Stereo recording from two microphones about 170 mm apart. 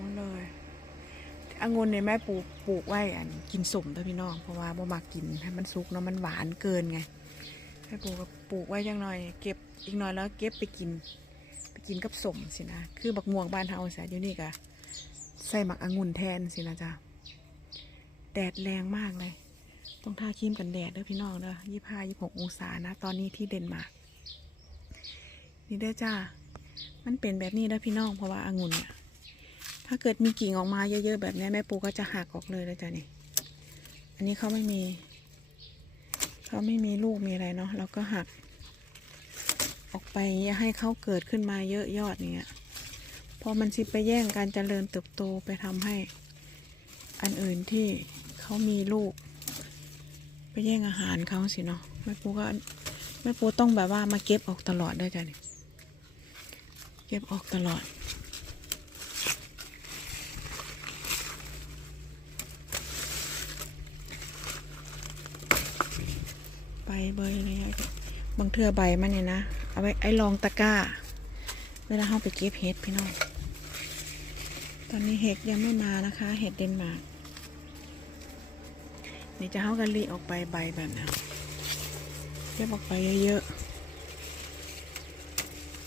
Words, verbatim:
เลยองุ่นเนี่ยแม่ปลูกปลูกไว้อันกินสมด้วยพี่น้องเพราะว่าบ่มากินให้มันสุกเนาะมันหวานเกินไงแม่ปลูกปลูกไว้จังหน่อยเก็บอีกหน่อยแล้วเก็บไปกินไปกินกับสมสินะคือบักม่วงบ้านเฮาใส่เดี๋ยวนี้ก็ใส่หมักองุ่นแทนสินะจ๊ะแดดแรงมากเลยต้องทาครีมกันแดดด้วยพี่น้องเด้อยี่ห้ายี่หกองศานะตอนนี้ที่เดนมาร์กนี่เด้อจ้ามันเป็นแบบนี้เด้อพี่น้องเพราะว่าองุ่นเนี่ยถ้าเกิดมีกิ่งออกมาเยอะๆแบบนี้แม่ปูก็จะหักออกเลยนะจ๊ะนี่อันนี้เขาไม่มีเขาไม่มีลูกมีอะไรเนาะเราก็หักออกไปอย่าให้เขาเกิดขึ้นมาเยอะยอดอย่างเงี้ยพอมันสิไปแย่งการเจริญเติบโตไปทำให้อันอื่นที่เขามีลูกไปแย่งอาหารเขาสิเนาะแม่ปูก็แม่ปูต้องแบบว่ามาเก็บออกตลอดด้วยจ้ะนี่เก็บออกตลอดใบเบยเลยบางเทื่อใบมันเนี่ยนะเอาไว้ไอ้รองตะกร้าเวลาเข้าไปเก็บเห็ดพี่น้องตอนนี้เห็ดยังไม่มานะคะเห็ดเดนมาร์กนี่จะเข้ากันรีออกไปใบแบบนี้เก็บออกไปเยอะ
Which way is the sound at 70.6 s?
15° left (ahead or behind).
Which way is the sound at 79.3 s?
5° left (ahead or behind).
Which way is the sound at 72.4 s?
15° left (ahead or behind).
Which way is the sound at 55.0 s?
20° left (ahead or behind).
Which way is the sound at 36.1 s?
Centre (ahead or behind).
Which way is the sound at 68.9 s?
10° left (ahead or behind).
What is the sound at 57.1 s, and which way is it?
Speech, 25° left (ahead or behind).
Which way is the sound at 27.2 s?
15° left (ahead or behind).